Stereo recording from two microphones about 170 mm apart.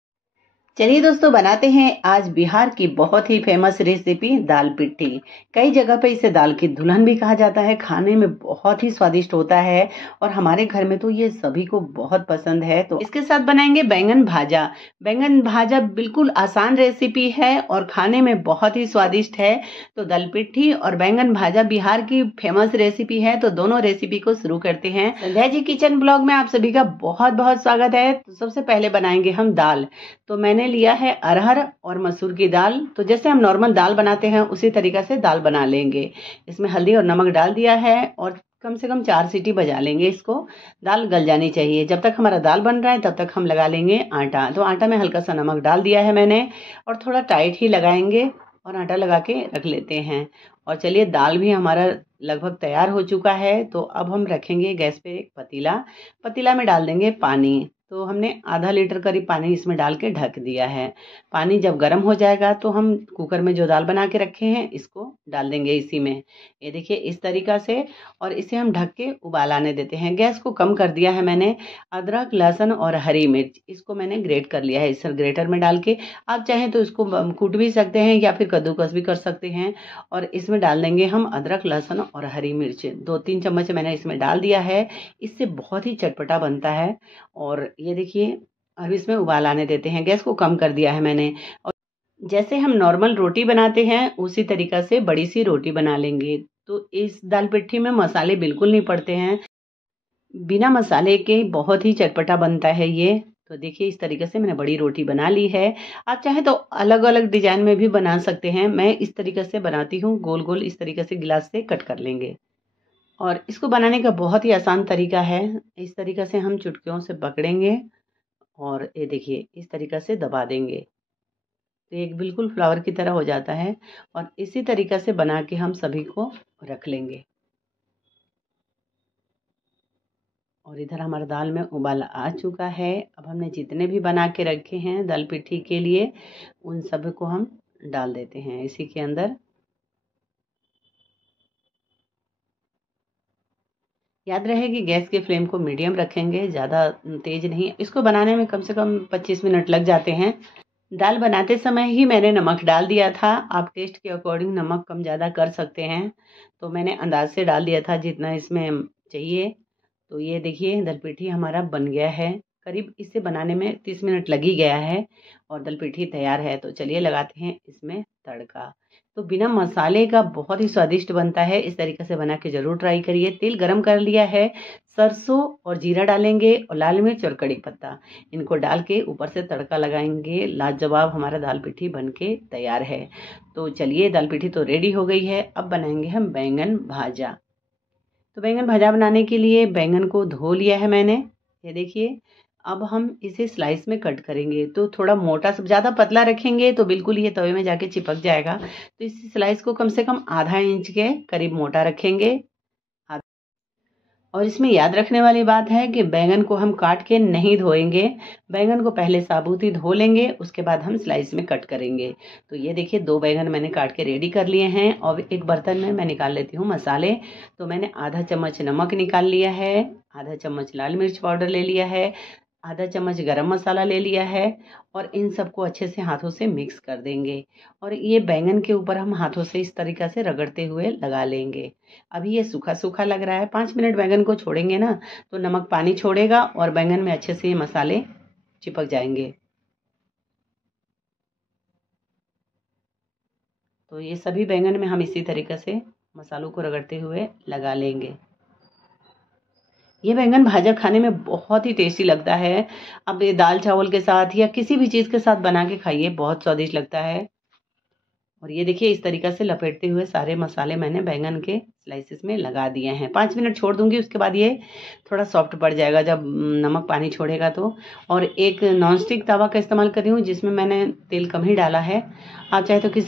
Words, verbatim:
चलिए दोस्तों, बनाते हैं आज बिहार की बहुत ही फेमस रेसिपी दाल पिट्ठी। कई जगह पे इसे दाल की दुल्हन भी कहा जाता है। खाने में बहुत ही स्वादिष्ट होता है और हमारे घर में तो ये सभी को बहुत पसंद है। तो इसके साथ बनाएंगे बैंगन भाजा। बैंगन भाजा बिल्कुल आसान रेसिपी है और खाने में बहुत ही स्वादिष्ट है। तो दाल पिट्ठी और बैंगन भाजा बिहार की फेमस रेसिपी है। तो दोनों रेसिपी को शुरू करते हैं। संध्या जी किचन ब्लॉग में आप सभी का बहुत बहुत स्वागत है। तो सबसे पहले बनाएंगे हम दाल। तो मैंने लिया है अरहर और मसूर की दाल। तो जैसे हम नॉर्मल दाल बनाते हैं उसी तरीका से दाल बना लेंगे। इसमें हल्दी और नमक डाल दिया है और कम से कम चार सीटी बजा लेंगे। इसको दाल गल जानी चाहिए। जब तक हमारा दाल बन रहा है तब तक हम लगा लेंगे आटा। तो आटा में हल्का सा नमक डाल दिया है मैंने और थोड़ा टाइट ही लगाएंगे और आटा लगा के रख लेते हैं। और चलिए, दाल भी हमारा लगभग तैयार हो चुका है। तो अब हम रखेंगे गैस पे एक पतीला। पतीला में डाल देंगे पानी। तो हमने आधा लीटर करीब पानी इसमें डाल के ढक दिया है। पानी जब गर्म हो जाएगा तो हम कुकर में जो दाल बना के रखे हैं इसको डाल देंगे इसी में। ये देखिए इस तरीका से, और इसे हम ढक के उबाल आने देते हैं। गैस को कम कर दिया है मैंने। अदरक, लहसुन और हरी मिर्च इसको मैंने ग्रेट कर लिया है इस ग्रेटर में डाल के। आप चाहें तो इसको कूट भी सकते हैं या फिर कद्दूकस भी कर सकते हैं। और इसमें डाल देंगे हम अदरक, लहसुन और हरी मिर्च। दो तीन चम्मच मैंने इसमें डाल दिया है। इससे बहुत ही चटपटा बनता है। और ये देखिए अब इसमें उबाल आने देते हैं। गैस को कम कर दिया है मैंने। और जैसे हम नॉर्मल रोटी बनाते हैं उसी तरीका से बड़ी सी रोटी बना लेंगे। तो इस दाल पिट्ठी में मसाले बिल्कुल नहीं पड़ते हैं। बिना मसाले के बहुत ही चटपटा बनता है ये। तो देखिए इस तरीके से मैंने बड़ी रोटी बना ली है। आप चाहें तो अलग अलग डिजाइन में भी बना सकते हैं। मैं इस तरीके से बनाती हूँ, गोल गोल इस तरीके से गिलास से कट कर लेंगे। और इसको बनाने का बहुत ही आसान तरीका है। इस तरीके से हम चुटकियों से पकड़ेंगे और ये देखिए इस तरीके से दबा देंगे। तो एक बिल्कुल फ्लावर की तरह हो जाता है। और इसी तरीके से बना के हम सभी को रख लेंगे। और इधर हमारा दाल में उबाल आ चुका है। अब हमने जितने भी बना के रखे हैं दाल पिट्ठी के लिए उन सब को हम डाल देते हैं इसी के अंदर। याद रहे कि गैस के फ्लेम को मीडियम रखेंगे, ज़्यादा तेज नहीं। इसको बनाने में कम से कम पच्चीस मिनट लग जाते हैं। दाल बनाते समय ही मैंने नमक डाल दिया था। आप टेस्ट के अकॉर्डिंग नमक कम ज़्यादा कर सकते हैं। तो मैंने अंदाज से डाल दिया था जितना इसमें चाहिए। तो ये देखिए दाल पिट्ठी हमारा बन गया है। करीब इसे बनाने में तीस मिनट लग ही गया है और दाल पिट्ठी तैयार है। तो चलिए लगाते हैं इसमें तड़का। तो बिना मसाले का बहुत ही स्वादिष्ट बनता है। इस तरीके से बना के ज़रूर ट्राई करिए। तेल गरम कर लिया है। सरसों और जीरा डालेंगे और लाल मिर्च और कड़ी पत्ता इनको डाल के ऊपर से तड़का लगाएंगे। लाजवाब हमारा दाल पिट्ठी बन के तैयार है। तो चलिए, दाल पिट्ठी तो रेडी हो गई है। अब बनाएंगे हम बैंगन भाजा। तो बैंगन भाजा बनाने के लिए बैंगन को धो लिया है मैंने। ये देखिए अब हम इसे स्लाइस में कट करेंगे। तो थोड़ा मोटा, ज़्यादा पतला रखेंगे तो बिल्कुल ये तवे में जाके चिपक जाएगा। तो इस स्लाइस को कम से कम आधा इंच के करीब मोटा रखेंगे। और इसमें याद रखने वाली बात है कि बैंगन को हम काट के नहीं धोएंगे। बैंगन को पहले साबुत ही धो लेंगे, उसके बाद हम स्लाइस में कट करेंगे। तो ये देखिए दो बैंगन मैंने काट के रेडी कर लिए हैं। और एक बर्तन में मैं निकाल लेती हूँ मसाले। तो मैंने आधा चम्मच नमक निकाल लिया है, आधा चम्मच लाल मिर्च पाउडर ले लिया है, आधा चम्मच गरम मसाला ले लिया है। और इन सबको अच्छे से हाथों से मिक्स कर देंगे। और ये बैंगन के ऊपर हम हाथों से इस तरीक़ा से रगड़ते हुए लगा लेंगे। अभी ये सूखा सूखा लग रहा है। पाँच मिनट बैंगन को छोड़ेंगे ना तो नमक पानी छोड़ेगा और बैंगन में अच्छे से ये मसाले चिपक जाएंगे। तो ये सभी बैंगन में हम इसी तरीके से मसालों को रगड़ते हुए लगा लेंगे। ये बैंगन भाजा खाने में बहुत ही टेस्टी लगता है। अब ये दाल चावल के साथ या किसी भी चीज़ के साथ बना के खाइए, बहुत स्वादिष्ट लगता है। और ये देखिए इस तरीक़े से लपेटते हुए सारे मसाले मैंने बैंगन के स्लाइसेस में लगा दिए हैं। पाँच मिनट छोड़ दूंगी, उसके बाद ये थोड़ा सॉफ्ट पड़ जाएगा जब नमक पानी छोड़ेगा तो। और एक नॉनस्टिक तवा का इस्तेमाल कर रही हूँ जिसमें मैंने तेल कम ही डाला है। आप चाहे तो किसी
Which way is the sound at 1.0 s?
25° right (ahead or behind).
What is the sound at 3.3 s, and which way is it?
Speech, 10° right (ahead or behind).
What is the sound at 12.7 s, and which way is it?
A woman's voice, centre (ahead or behind).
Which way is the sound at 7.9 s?
10° right (ahead or behind).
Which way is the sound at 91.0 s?
5° right (ahead or behind).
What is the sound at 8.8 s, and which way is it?
Speech, 25° right (ahead or behind).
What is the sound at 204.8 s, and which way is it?
A woman's voice, centre (ahead or behind).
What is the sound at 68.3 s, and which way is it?
A woman's voice, centre (ahead or behind).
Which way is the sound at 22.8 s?
5° right (ahead or behind).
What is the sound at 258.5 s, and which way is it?
Speech, centre (ahead or behind).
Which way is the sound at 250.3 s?
5° right (ahead or behind).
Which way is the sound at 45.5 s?
5° right (ahead or behind).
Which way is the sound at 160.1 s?
5° right (ahead or behind).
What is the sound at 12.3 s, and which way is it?
Speech, 20° right (ahead or behind).